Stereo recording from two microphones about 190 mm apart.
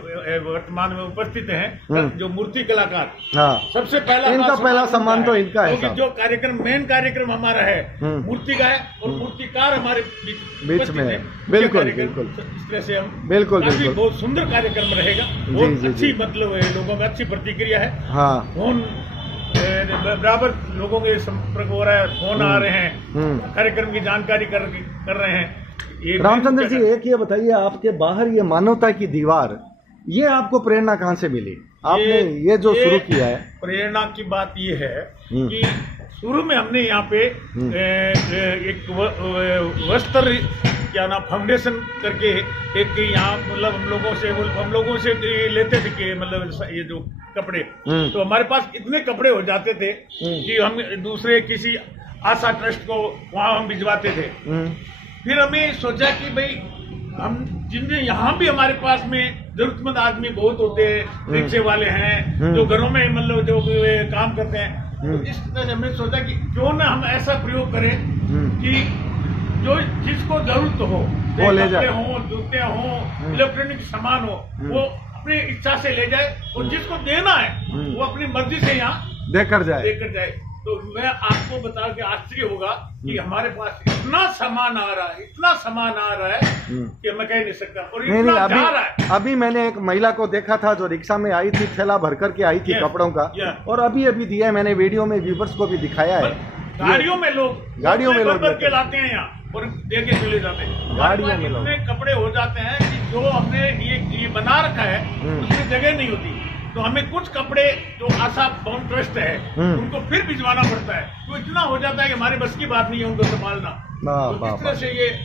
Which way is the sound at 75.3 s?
10° right (ahead or behind).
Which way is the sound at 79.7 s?
15° right (ahead or behind).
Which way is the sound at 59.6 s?
10° right (ahead or behind).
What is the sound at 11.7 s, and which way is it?
A man's voice, 35° right (ahead or behind).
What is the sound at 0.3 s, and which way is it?
A man's voice, 5° right (ahead or behind).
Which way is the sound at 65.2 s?
5° right (ahead or behind).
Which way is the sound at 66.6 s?
10° right (ahead or behind).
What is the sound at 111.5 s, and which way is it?
A man's voice, 5° right (ahead or behind).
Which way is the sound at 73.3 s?
10° right (ahead or behind).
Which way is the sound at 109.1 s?
5° right (ahead or behind).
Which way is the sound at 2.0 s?
25° right (ahead or behind).